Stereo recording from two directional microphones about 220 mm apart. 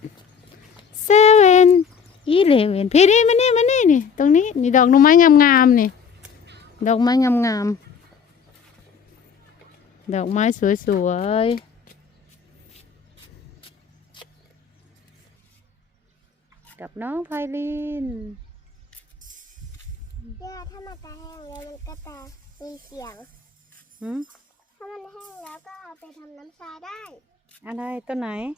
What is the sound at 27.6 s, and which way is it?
A child's voice, 5° right (ahead or behind).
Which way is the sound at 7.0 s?
15° left (ahead or behind).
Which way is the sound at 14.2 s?
20° left (ahead or behind).